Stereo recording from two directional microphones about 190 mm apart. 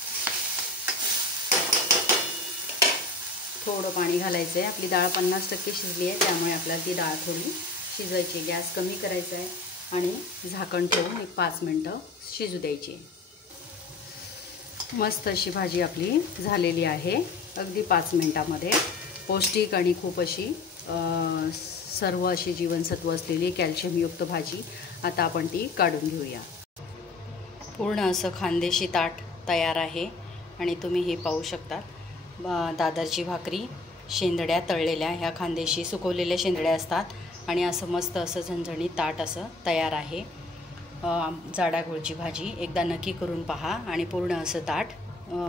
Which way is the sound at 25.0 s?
55° left (ahead or behind).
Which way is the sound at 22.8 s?
60° left (ahead or behind).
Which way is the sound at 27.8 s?
Centre (ahead or behind).